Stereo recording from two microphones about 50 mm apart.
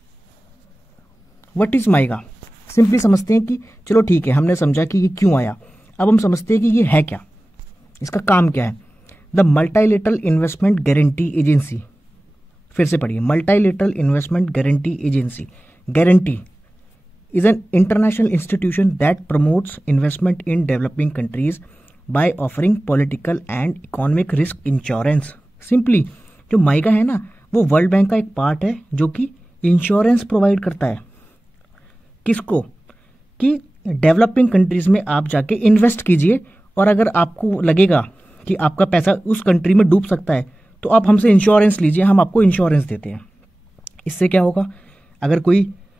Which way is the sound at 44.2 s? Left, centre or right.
Left.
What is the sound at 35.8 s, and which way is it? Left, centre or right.
Speech, left.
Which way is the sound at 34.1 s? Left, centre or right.
Centre.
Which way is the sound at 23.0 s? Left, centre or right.
Left.